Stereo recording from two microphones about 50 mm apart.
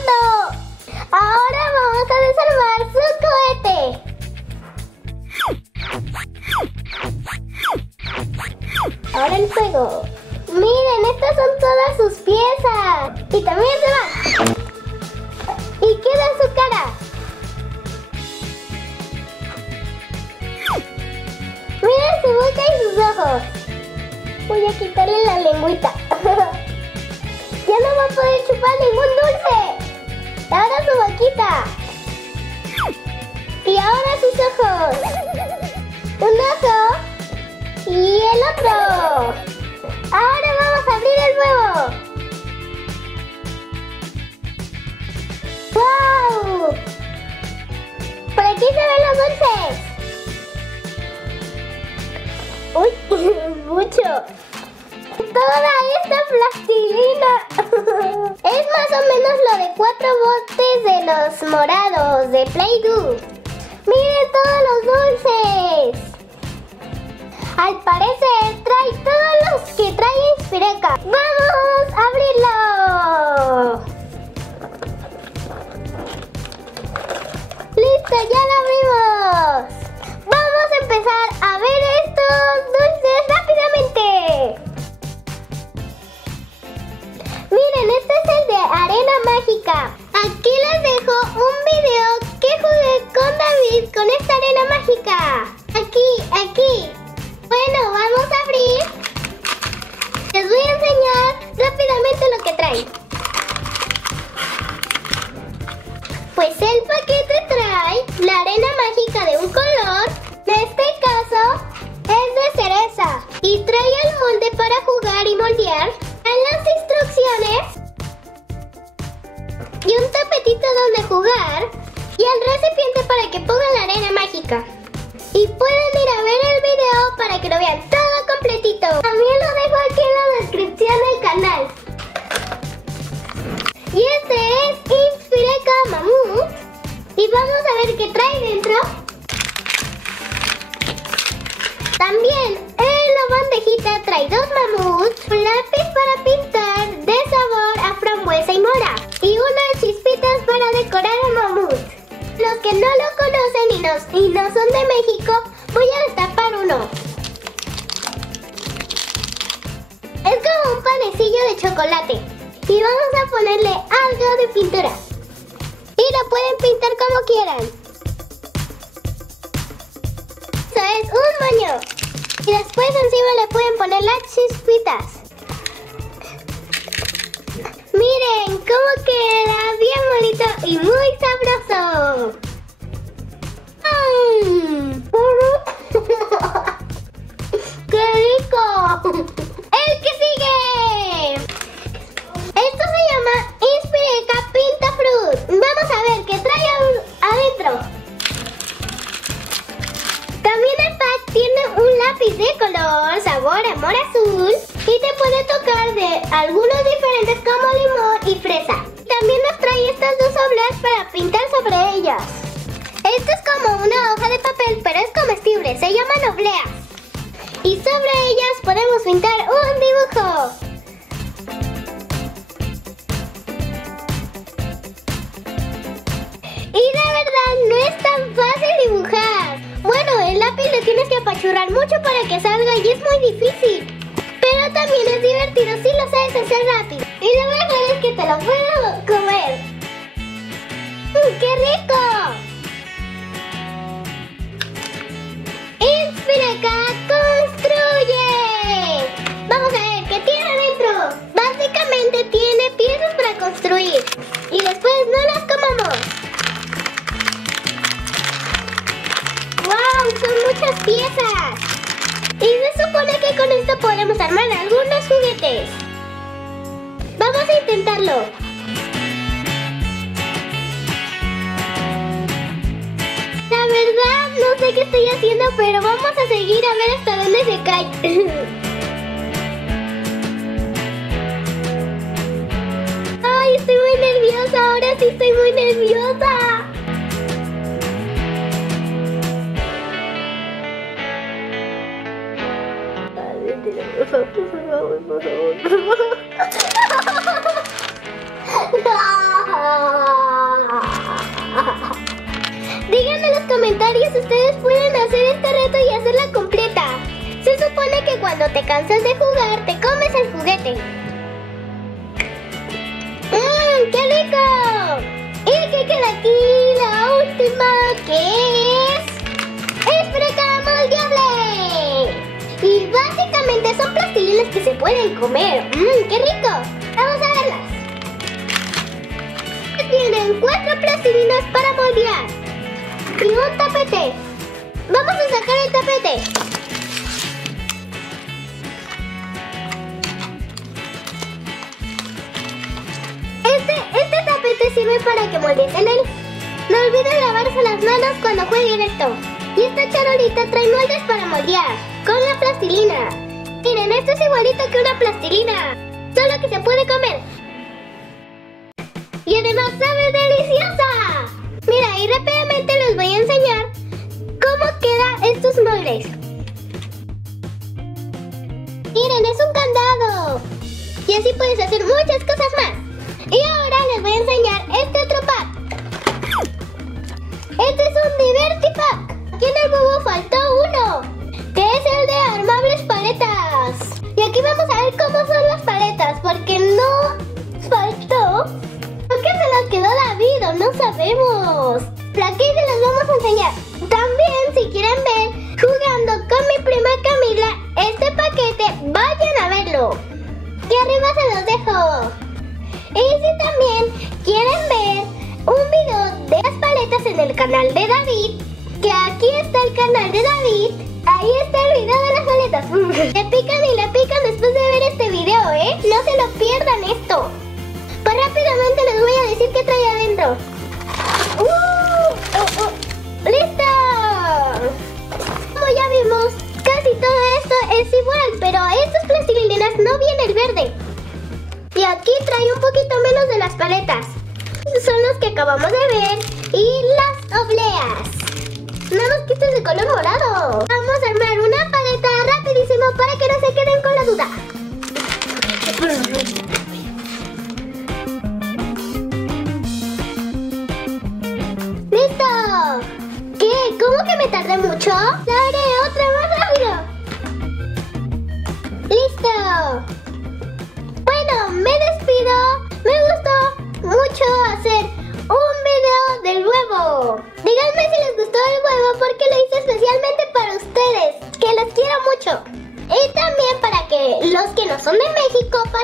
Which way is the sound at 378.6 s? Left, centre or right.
Centre.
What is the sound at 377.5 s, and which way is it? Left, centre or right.
Music, left.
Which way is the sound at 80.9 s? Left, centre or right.
Right.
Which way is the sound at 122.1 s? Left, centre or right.
Left.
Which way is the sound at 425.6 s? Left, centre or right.
Left.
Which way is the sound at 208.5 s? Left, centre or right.
Centre.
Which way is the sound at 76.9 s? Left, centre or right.
Right.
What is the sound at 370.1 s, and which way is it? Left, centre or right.
Music, centre.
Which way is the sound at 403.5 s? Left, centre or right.
Left.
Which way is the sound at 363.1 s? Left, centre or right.
Centre.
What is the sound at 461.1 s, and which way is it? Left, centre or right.
Music, centre.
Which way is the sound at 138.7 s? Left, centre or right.
Centre.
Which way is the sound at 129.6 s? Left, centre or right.
Centre.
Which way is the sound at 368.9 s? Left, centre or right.
Centre.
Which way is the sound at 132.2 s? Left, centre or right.
Centre.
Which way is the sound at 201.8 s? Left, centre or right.
Centre.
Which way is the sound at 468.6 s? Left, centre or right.
Left.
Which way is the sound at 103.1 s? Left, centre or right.
Left.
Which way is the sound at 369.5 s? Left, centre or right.
Left.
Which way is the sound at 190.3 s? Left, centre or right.
Centre.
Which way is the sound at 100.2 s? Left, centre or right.
Left.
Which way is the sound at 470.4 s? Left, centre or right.
Left.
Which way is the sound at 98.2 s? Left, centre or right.
Left.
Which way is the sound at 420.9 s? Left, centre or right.
Centre.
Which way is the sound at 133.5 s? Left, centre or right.
Centre.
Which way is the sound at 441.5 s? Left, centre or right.
Centre.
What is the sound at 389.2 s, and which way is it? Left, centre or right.
Music, left.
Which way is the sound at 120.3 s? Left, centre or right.
Left.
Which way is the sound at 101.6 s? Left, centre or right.
Centre.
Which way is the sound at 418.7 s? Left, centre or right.
Centre.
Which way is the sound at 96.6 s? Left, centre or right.
Centre.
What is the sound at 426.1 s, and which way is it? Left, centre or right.
Music, centre.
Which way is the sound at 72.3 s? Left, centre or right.
Right.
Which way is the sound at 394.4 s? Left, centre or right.
Centre.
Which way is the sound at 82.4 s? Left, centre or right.
Right.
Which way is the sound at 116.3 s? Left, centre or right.
Left.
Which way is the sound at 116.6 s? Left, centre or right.
Left.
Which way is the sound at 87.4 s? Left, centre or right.
Centre.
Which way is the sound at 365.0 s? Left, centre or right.
Centre.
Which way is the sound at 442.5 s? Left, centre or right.
Centre.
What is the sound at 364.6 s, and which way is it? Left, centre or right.
Child singing, centre.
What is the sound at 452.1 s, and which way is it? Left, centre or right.
Music, left.